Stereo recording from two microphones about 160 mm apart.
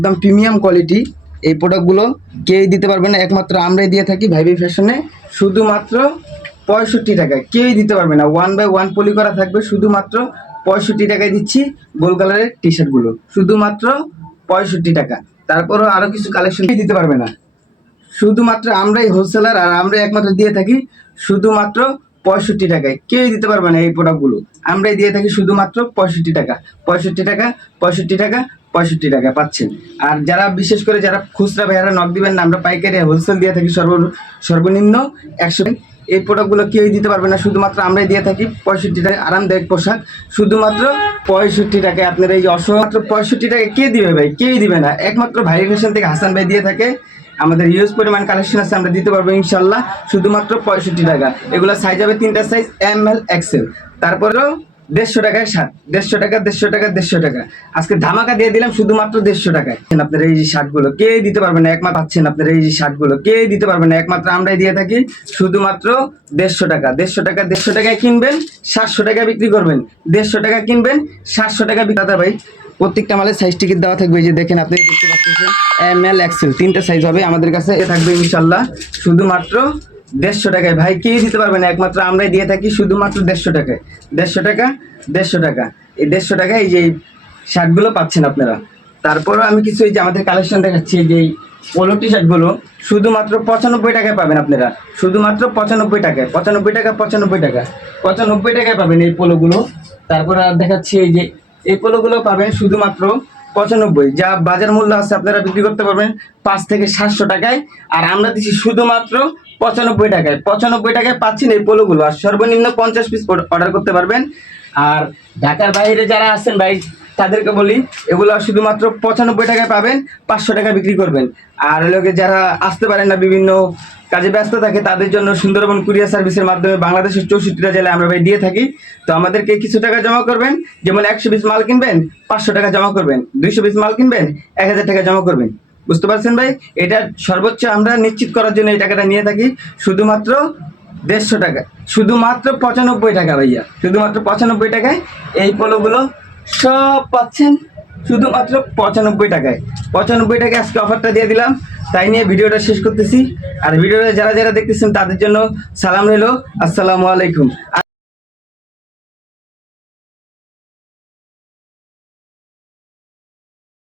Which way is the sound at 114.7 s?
20° left (ahead or behind).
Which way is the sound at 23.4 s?
20° left (ahead or behind).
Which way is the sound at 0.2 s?
25° left (ahead or behind).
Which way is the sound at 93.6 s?
20° left (ahead or behind).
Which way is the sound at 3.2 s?
35° left (ahead or behind).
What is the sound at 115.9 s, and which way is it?
Speech, 45° left (ahead or behind).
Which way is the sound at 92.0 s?
15° left (ahead or behind).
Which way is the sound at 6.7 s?
15° left (ahead or behind).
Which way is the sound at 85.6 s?
20° left (ahead or behind).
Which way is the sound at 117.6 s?
20° left (ahead or behind).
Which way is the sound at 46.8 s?
15° left (ahead or behind).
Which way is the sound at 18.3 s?
15° left (ahead or behind).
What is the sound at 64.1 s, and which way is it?
A man's voice, 20° left (ahead or behind).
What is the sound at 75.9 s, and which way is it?
Speech, 40° left (ahead or behind).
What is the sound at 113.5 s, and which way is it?
Speech, 5° left (ahead or behind).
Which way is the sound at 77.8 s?
15° left (ahead or behind).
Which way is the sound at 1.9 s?
40° left (ahead or behind).